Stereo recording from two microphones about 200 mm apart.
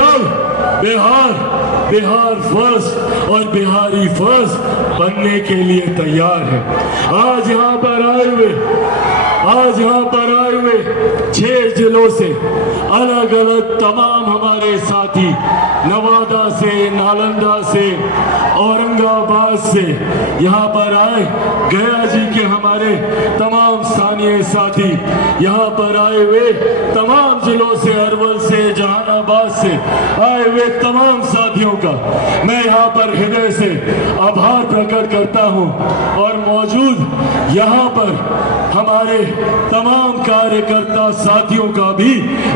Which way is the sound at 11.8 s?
40° right (ahead or behind).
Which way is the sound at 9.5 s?
35° right (ahead or behind).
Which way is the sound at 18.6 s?
40° right (ahead or behind).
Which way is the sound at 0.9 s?
45° right (ahead or behind).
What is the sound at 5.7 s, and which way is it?
A man's voice, 40° right (ahead or behind).